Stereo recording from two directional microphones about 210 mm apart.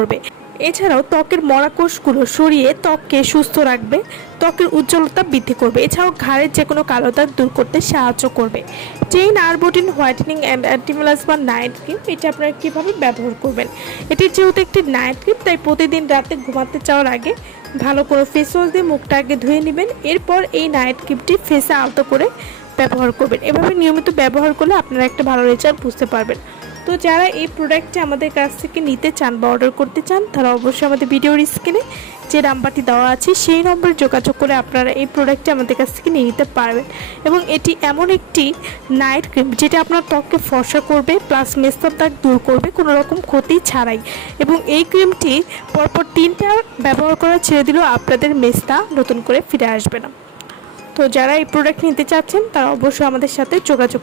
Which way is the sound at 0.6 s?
50° right (ahead or behind).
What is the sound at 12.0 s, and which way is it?
Speech, 35° right (ahead or behind).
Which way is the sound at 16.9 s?
50° right (ahead or behind).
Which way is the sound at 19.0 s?
50° right (ahead or behind).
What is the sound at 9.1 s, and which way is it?
Speech, 50° right (ahead or behind).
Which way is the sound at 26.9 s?
35° right (ahead or behind).